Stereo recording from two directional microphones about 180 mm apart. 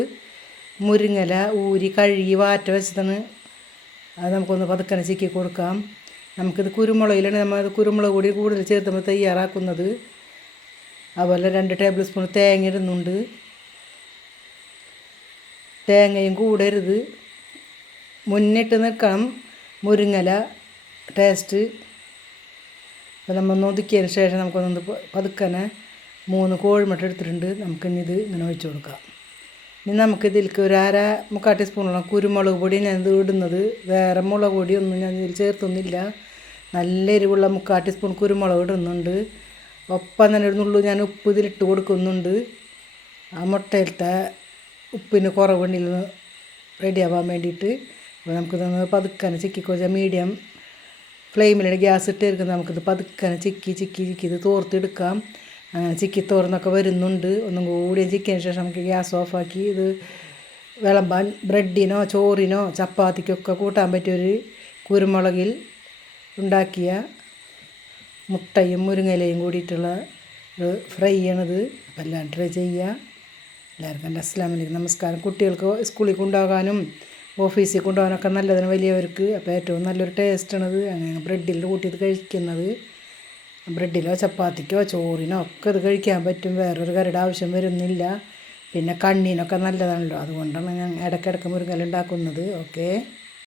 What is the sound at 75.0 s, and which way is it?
Speech, 5° left (ahead or behind).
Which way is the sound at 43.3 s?
Centre (ahead or behind).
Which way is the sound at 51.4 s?
5° left (ahead or behind).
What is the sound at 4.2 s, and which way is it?
A man's voice, 5° left (ahead or behind).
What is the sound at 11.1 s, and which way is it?
A man's voice, 5° left (ahead or behind).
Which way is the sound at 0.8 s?
5° left (ahead or behind).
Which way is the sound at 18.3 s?
Centre (ahead or behind).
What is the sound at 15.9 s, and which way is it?
Speech, 5° left (ahead or behind).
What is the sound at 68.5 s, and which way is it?
Speech, 5° left (ahead or behind).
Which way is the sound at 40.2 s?
5° left (ahead or behind).